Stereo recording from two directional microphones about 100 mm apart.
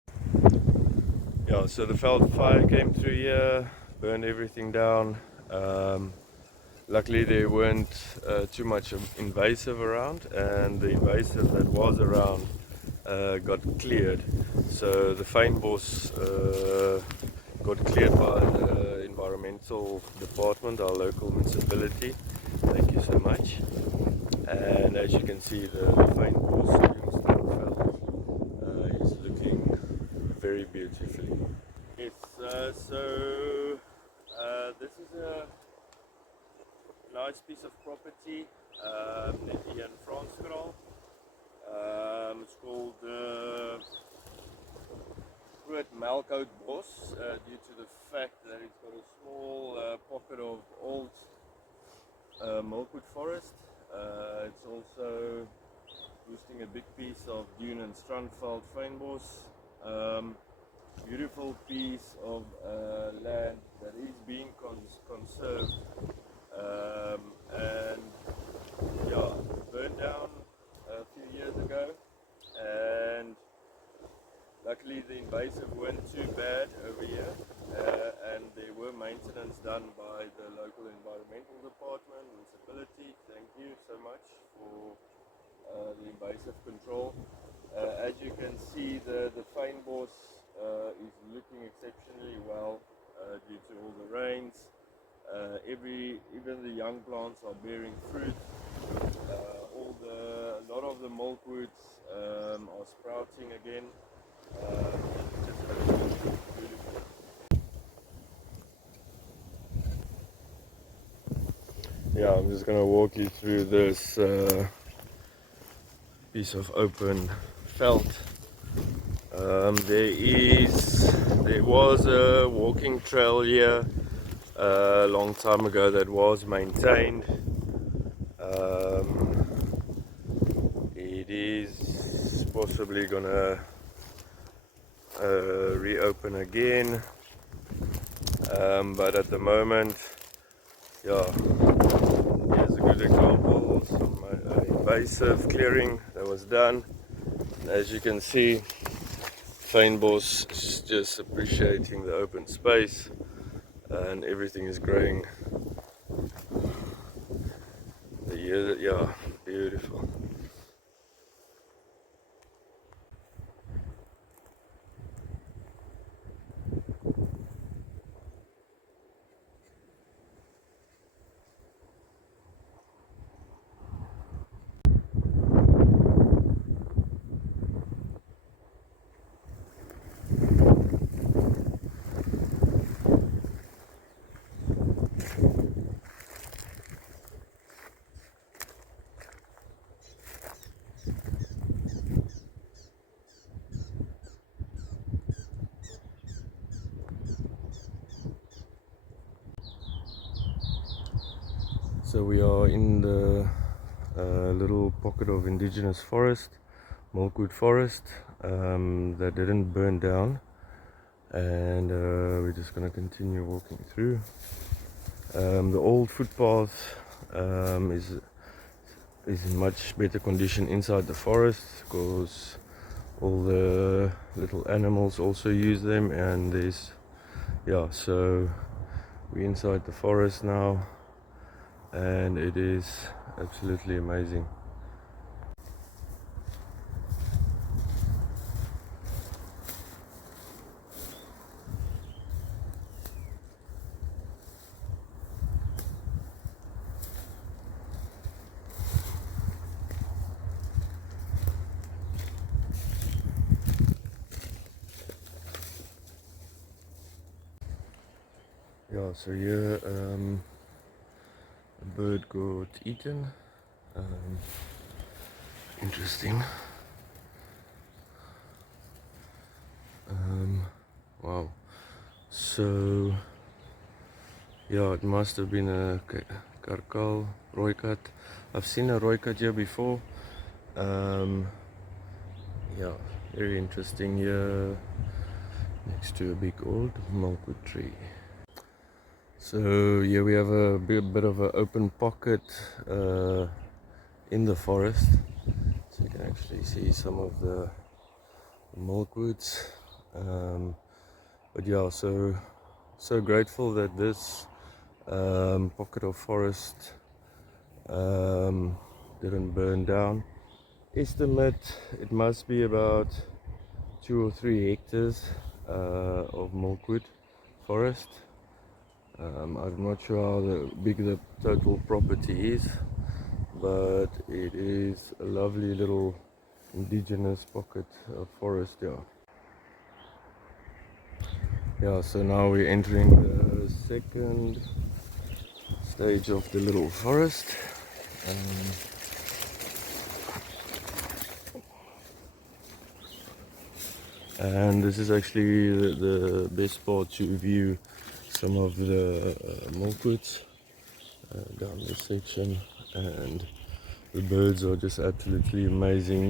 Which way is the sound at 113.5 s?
10° left (ahead or behind).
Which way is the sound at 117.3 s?
55° right (ahead or behind).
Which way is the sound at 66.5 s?
25° right (ahead or behind).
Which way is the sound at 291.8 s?
40° left (ahead or behind).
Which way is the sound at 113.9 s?
15° right (ahead or behind).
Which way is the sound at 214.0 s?
20° left (ahead or behind).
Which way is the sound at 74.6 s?
30° right (ahead or behind).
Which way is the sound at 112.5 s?
35° left (ahead or behind).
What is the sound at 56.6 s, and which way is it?
Speech, 25° right (ahead or behind).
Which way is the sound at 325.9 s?
20° left (ahead or behind).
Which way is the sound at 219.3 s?
20° left (ahead or behind).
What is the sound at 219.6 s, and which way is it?
Speech, 10° left (ahead or behind).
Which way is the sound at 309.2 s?
25° left (ahead or behind).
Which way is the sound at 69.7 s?
30° right (ahead or behind).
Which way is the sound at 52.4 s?
25° right (ahead or behind).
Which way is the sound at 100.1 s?
30° right (ahead or behind).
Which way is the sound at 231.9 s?
5° right (ahead or behind).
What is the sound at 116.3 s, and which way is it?
Speech, 60° right (ahead or behind).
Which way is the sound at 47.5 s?
25° right (ahead or behind).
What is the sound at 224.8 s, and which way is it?
Speech, 10° right (ahead or behind).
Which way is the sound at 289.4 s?
30° left (ahead or behind).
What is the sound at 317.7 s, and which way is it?
Speech, 25° left (ahead or behind).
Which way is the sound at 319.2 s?
35° left (ahead or behind).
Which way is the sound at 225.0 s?
Centre (ahead or behind).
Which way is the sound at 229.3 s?
5° right (ahead or behind).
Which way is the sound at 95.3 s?
25° right (ahead or behind).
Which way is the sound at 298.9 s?
35° left (ahead or behind).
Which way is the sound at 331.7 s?
45° left (ahead or behind).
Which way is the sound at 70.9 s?
25° right (ahead or behind).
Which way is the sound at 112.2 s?
25° left (ahead or behind).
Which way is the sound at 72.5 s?
25° right (ahead or behind).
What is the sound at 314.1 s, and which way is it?
Speech, 30° left (ahead or behind).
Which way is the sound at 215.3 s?
30° left (ahead or behind).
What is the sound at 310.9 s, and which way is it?
Speech, 45° left (ahead or behind).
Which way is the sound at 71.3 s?
25° right (ahead or behind).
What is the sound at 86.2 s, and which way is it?
Speech, 25° right (ahead or behind).